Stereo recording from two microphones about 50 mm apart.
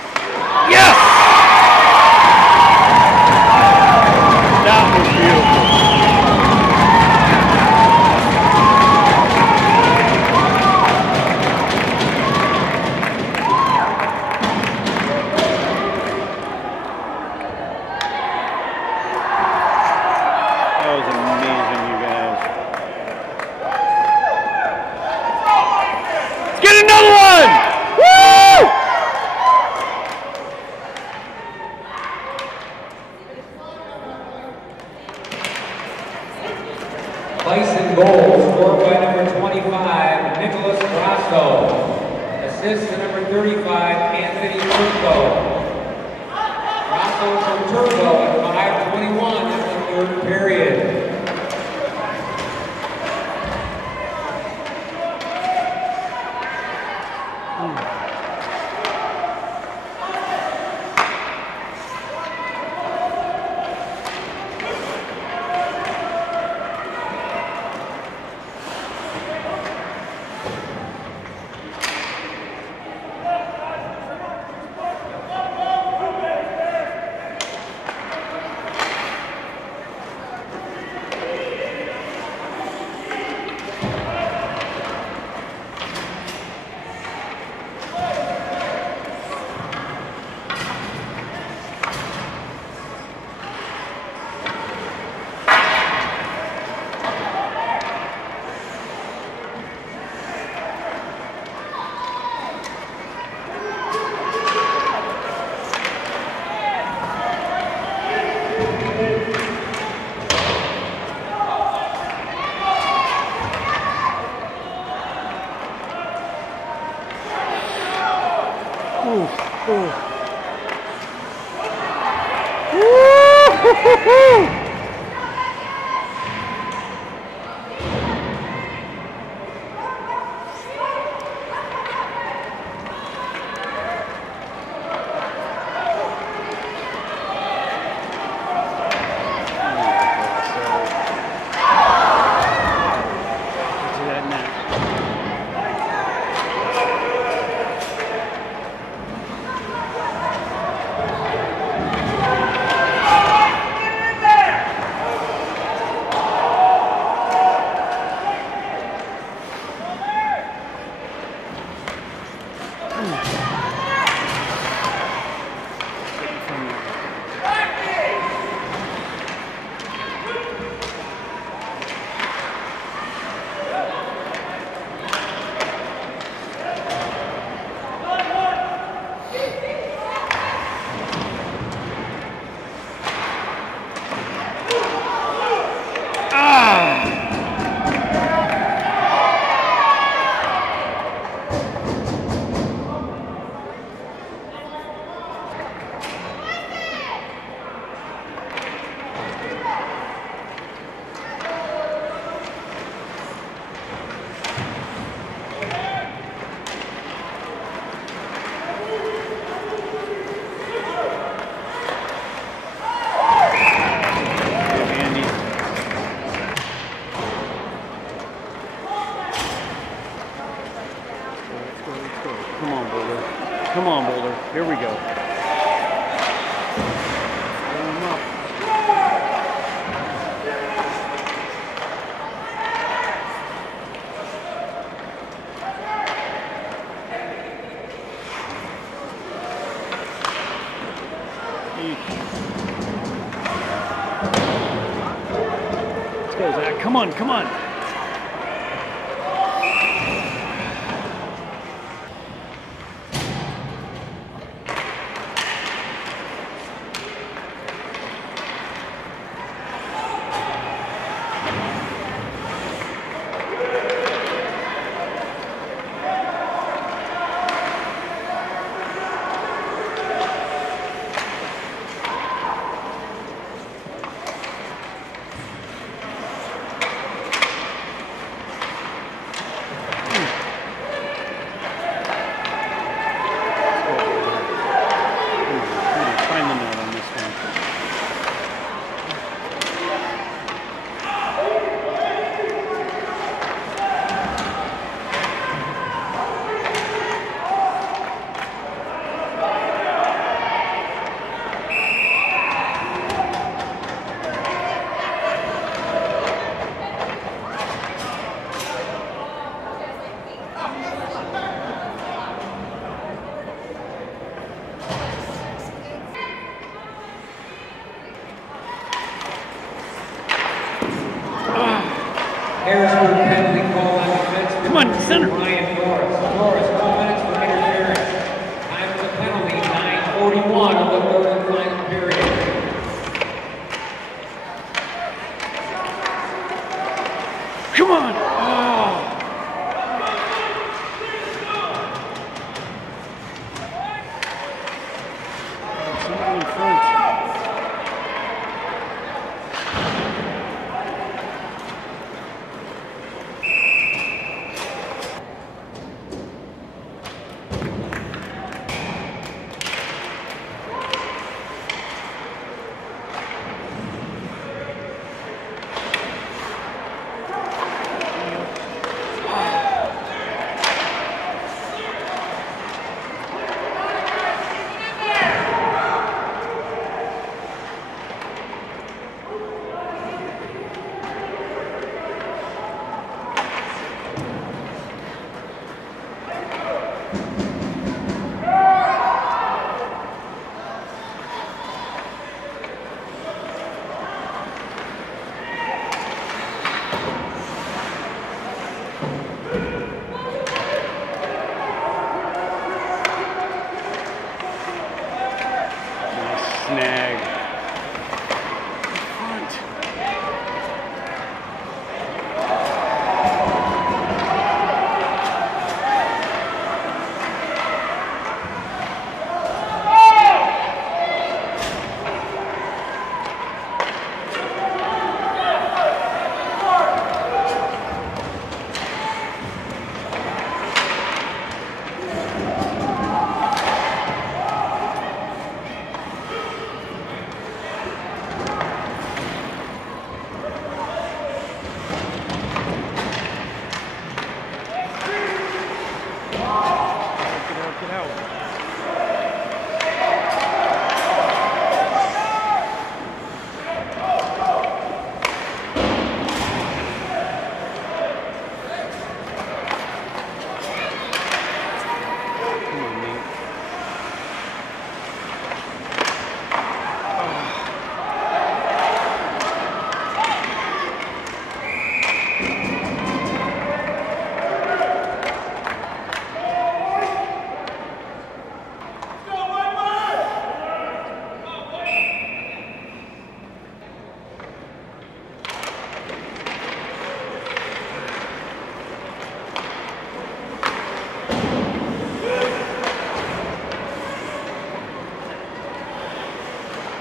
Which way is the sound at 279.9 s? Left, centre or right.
Centre.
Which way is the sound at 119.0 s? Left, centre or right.
Centre.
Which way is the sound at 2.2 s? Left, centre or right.
Centre.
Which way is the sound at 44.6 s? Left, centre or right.
Centre.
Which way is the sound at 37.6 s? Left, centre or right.
Centre.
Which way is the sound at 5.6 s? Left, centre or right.
Left.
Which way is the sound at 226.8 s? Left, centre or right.
Centre.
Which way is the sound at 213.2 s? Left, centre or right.
Centre.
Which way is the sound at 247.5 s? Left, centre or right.
Centre.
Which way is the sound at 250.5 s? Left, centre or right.
Left.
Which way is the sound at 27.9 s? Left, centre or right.
Left.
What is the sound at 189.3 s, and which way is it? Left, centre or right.
Run, centre.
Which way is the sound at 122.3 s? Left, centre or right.
Centre.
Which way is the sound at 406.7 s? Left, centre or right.
Centre.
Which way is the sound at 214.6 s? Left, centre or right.
Centre.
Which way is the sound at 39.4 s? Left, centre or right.
Centre.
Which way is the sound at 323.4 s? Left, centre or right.
Centre.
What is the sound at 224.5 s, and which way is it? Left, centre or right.
Basketball bounce, centre.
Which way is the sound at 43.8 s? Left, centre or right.
Centre.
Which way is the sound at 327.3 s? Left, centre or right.
Centre.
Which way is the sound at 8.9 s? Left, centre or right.
Centre.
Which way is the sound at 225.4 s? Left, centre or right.
Centre.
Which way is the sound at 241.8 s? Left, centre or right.
Centre.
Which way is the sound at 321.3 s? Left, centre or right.
Centre.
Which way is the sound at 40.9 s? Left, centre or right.
Right.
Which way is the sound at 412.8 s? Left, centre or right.
Centre.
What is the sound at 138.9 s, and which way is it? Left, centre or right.
Run, centre.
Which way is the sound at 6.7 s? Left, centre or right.
Centre.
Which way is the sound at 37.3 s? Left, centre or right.
Centre.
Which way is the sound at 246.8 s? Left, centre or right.
Left.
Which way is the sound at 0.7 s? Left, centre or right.
Centre.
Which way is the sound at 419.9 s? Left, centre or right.
Centre.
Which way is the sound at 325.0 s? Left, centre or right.
Left.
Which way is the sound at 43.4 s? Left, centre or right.
Centre.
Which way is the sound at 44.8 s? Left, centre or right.
Centre.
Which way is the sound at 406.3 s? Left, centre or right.
Left.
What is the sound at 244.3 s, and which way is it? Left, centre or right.
Basketball bounce, centre.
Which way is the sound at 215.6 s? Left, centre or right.
Centre.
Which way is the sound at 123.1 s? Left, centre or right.
Centre.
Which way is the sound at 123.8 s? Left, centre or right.
Centre.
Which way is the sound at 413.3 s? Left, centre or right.
Centre.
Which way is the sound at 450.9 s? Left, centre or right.
Centre.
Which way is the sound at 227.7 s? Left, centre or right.
Centre.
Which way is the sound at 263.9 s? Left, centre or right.
Centre.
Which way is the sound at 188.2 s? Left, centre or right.
Centre.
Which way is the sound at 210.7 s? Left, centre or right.
Centre.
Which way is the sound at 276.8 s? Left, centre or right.
Centre.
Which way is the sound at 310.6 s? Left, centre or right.
Centre.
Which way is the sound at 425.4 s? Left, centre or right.
Centre.